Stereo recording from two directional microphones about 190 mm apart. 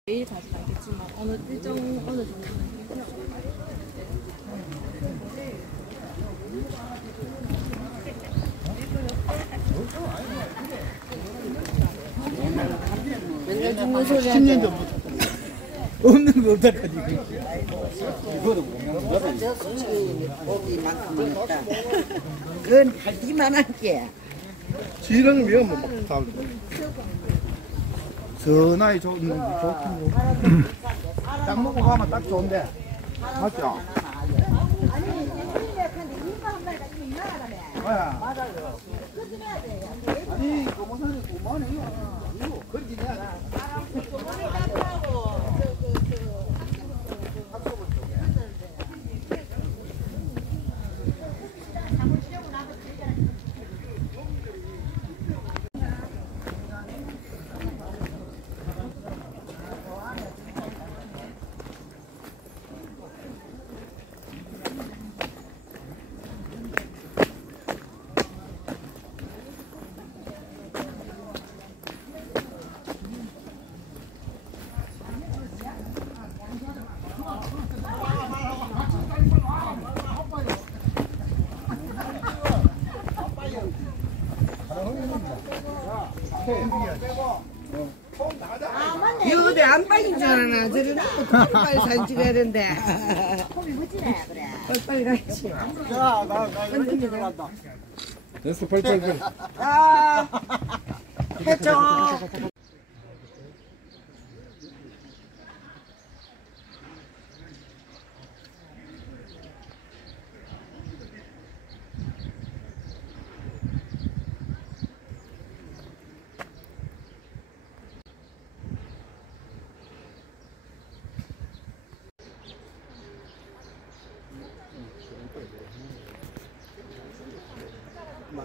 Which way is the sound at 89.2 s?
70° left (ahead or behind).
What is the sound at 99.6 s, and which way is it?
Speech, 15° right (ahead or behind).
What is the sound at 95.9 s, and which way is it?
Speech, 20° right (ahead or behind).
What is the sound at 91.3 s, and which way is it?
Speech, 70° left (ahead or behind).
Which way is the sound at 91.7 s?
45° left (ahead or behind).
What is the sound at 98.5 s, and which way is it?
Speech, 60° right (ahead or behind).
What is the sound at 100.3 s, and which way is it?
Chicken, 5° left (ahead or behind).